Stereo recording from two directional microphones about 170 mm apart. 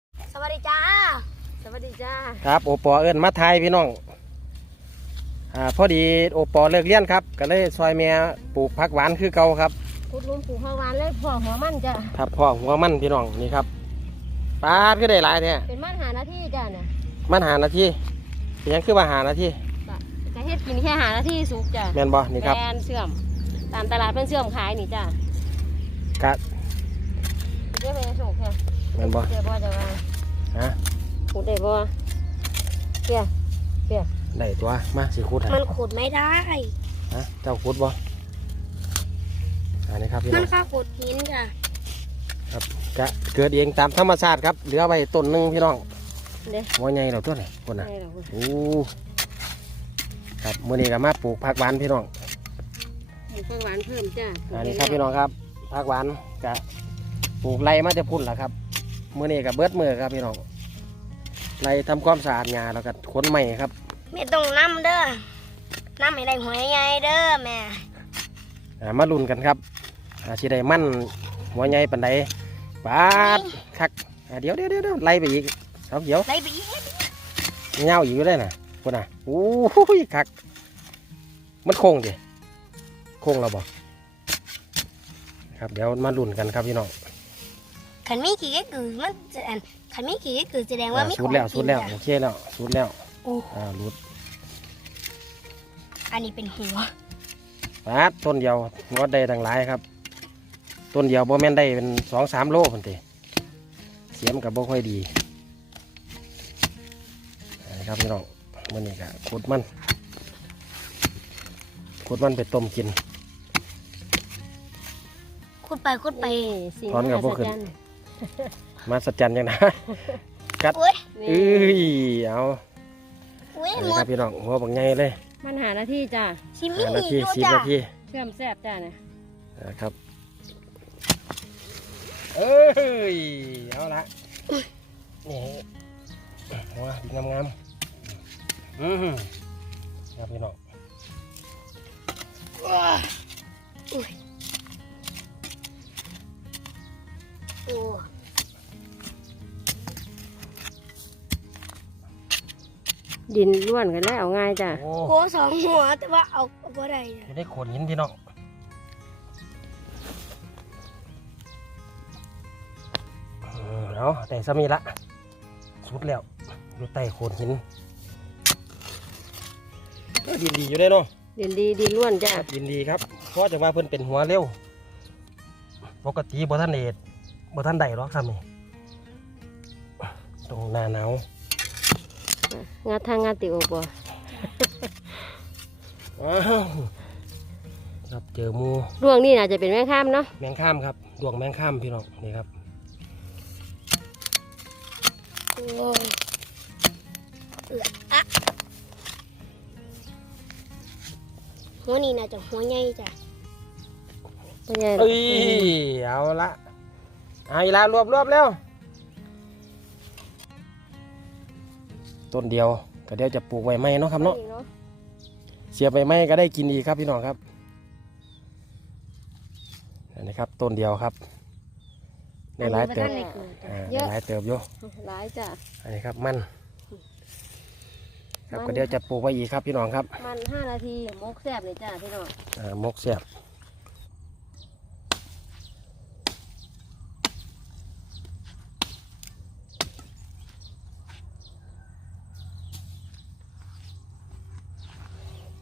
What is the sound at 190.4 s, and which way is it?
Speech, 40° left (ahead or behind).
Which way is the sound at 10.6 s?
15° left (ahead or behind).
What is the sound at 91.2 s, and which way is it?
Speech, 15° right (ahead or behind).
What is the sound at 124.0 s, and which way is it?
Speech, 15° right (ahead or behind).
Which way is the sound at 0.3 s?
20° right (ahead or behind).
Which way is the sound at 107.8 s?
5° right (ahead or behind).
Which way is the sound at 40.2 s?
75° right (ahead or behind).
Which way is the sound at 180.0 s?
15° left (ahead or behind).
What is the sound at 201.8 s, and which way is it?
Speech, 35° right (ahead or behind).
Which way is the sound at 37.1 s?
20° right (ahead or behind).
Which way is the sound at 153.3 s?
10° left (ahead or behind).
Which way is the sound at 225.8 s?
10° right (ahead or behind).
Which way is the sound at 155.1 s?
55° right (ahead or behind).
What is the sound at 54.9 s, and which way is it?
Speech, 15° right (ahead or behind).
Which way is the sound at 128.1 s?
40° right (ahead or behind).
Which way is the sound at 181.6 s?
Centre (ahead or behind).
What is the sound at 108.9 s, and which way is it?
Speech, 5° right (ahead or behind).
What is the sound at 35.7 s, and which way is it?
Speech, 30° right (ahead or behind).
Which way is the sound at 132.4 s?
50° left (ahead or behind).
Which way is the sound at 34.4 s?
20° right (ahead or behind).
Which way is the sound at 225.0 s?
20° left (ahead or behind).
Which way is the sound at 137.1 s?
55° left (ahead or behind).